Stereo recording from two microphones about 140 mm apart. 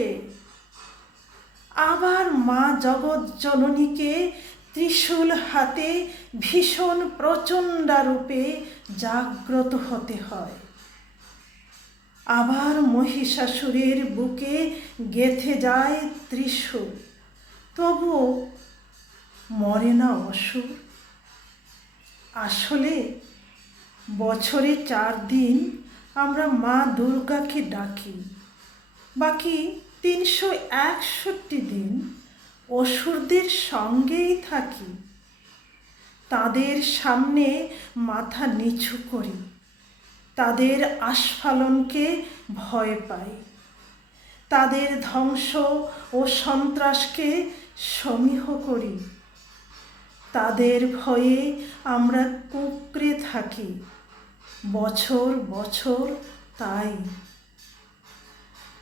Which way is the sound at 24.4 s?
15° left (ahead or behind).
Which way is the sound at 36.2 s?
15° left (ahead or behind).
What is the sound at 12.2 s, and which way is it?
A woman's voice, 15° left (ahead or behind).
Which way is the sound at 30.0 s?
15° left (ahead or behind).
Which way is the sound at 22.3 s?
20° left (ahead or behind).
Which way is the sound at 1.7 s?
15° left (ahead or behind).